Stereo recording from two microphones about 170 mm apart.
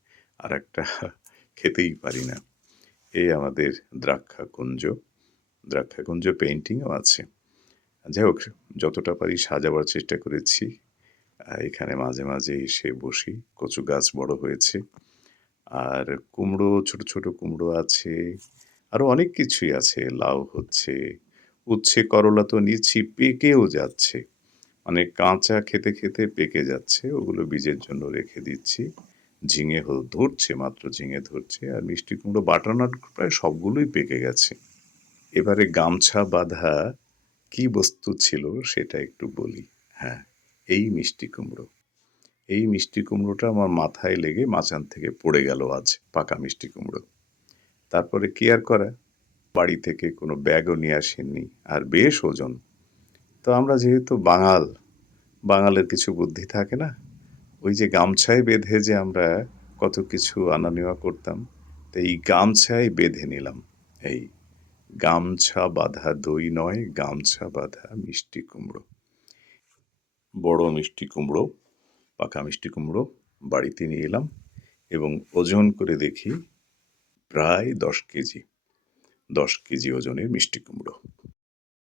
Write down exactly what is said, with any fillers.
আরেকটা খেতেই পারি না। এই আমাদের দ্রাক্ষাকুঞ্জ, দ্রাক্ষাকুঞ্জ পেইন্টিংও আছে। যাই হোক, যতটা পারি সাজাবার চেষ্টা করেছি। এখানে মাঝে মাঝে এসে বসি। কচু গাছ বড় হয়েছে, আর কুমড়ো, ছোট ছোট কুমড়ো আছে, আরও অনেক কিছুই আছে। লাউ হচ্ছে, উচ্ছে করলা তো নিচ্ছি, পেকেও যাচ্ছে, মানে কাঁচা খেতে খেতে পেকে যাচ্ছে, ওগুলো বীজের জন্য রেখে দিচ্ছি। ঝিঙে ধরছে, মাত্র ঝিঙে ধরছে, আর মিষ্টি কুমড়ো বাটারনাট প্রায় সবগুলোই পেকে গেছে। এবারে গামছা বাঁধা কি বস্তু ছিল সেটা একটু বলি। হ্যাঁ, এই মিষ্টি কুমড়ো, এই মিষ্টি কুমড়োটা আমার মাথায় লেগে মাচান থেকে পড়ে গেল আজ, পাকা মিষ্টি কুমড়ো। তারপরে কি আর করা, বাড়ি থেকে কোনো ব্যাগও নিয়ে আসেননি, আর বেশ ওজন। তো আমরা যেহেতু বাঙাল, বাঙালের কিছু বুদ্ধি থাকে না, ওই যে গামছায় বেঁধে যে আমরা কত কিছু আনা নেওয়া করতাম, তো এই গামছায় বেঁধে নিলাম। এই গামছা বাঁধা দই নয়, গামছা বাঁধা মিষ্টি কুমড়ো। বড় মিষ্টি কুমড়ো, পাকা মিষ্টি কুমড়ো বাড়িতে নিয়ে এলাম এবং ওজন করে দেখি প্রায় দশ কেজি, দশ কেজি ওজনের মিষ্টি কুমড়ো।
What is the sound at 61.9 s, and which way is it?
Speech, 15° left (ahead or behind).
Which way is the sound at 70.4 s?
10° left (ahead or behind).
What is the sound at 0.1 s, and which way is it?
Speech, 10° left (ahead or behind).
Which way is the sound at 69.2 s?
20° left (ahead or behind).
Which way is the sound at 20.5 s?
15° left (ahead or behind).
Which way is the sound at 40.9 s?
15° left (ahead or behind).